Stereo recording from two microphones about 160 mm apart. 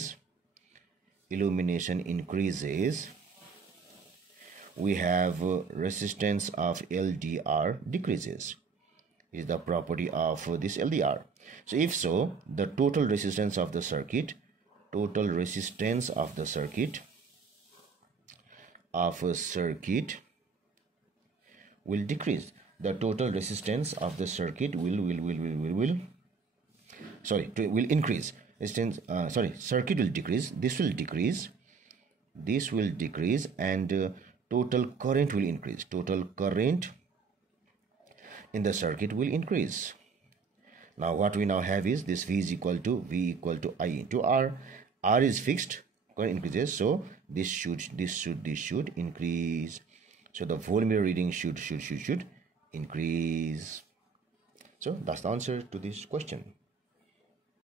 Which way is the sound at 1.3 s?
55° right (ahead or behind).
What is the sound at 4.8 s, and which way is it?
Speech, 55° right (ahead or behind).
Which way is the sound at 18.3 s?
55° right (ahead or behind).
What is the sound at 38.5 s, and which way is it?
Speech, 55° right (ahead or behind).